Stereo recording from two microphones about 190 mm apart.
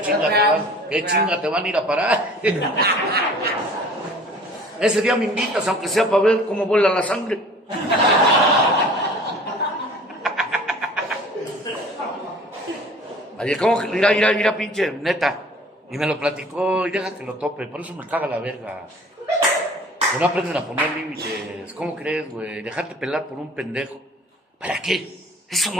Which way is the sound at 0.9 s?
5° right (ahead or behind).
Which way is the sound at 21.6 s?
5° right (ahead or behind).